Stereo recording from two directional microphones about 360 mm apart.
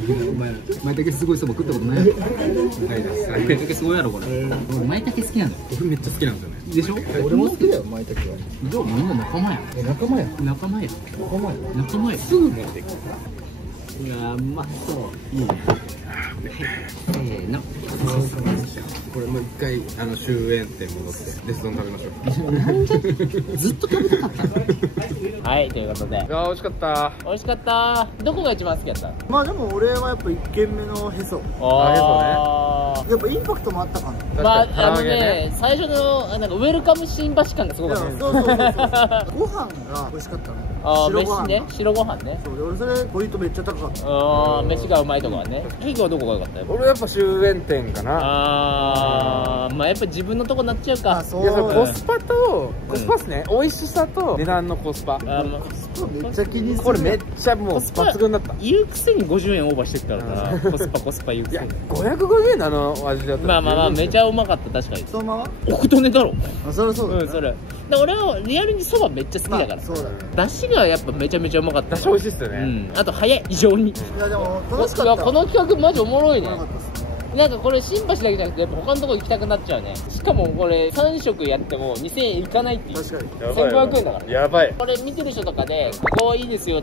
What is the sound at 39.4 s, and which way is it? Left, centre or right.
Speech, centre.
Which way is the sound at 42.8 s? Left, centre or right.
Centre.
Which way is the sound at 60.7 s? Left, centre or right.
Centre.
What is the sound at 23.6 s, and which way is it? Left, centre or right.
Speech, centre.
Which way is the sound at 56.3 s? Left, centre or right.
Centre.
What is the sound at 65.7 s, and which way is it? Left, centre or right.
Speech, centre.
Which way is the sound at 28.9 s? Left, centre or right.
Centre.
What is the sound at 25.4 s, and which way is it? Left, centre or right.
Speech, centre.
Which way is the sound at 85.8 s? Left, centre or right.
Centre.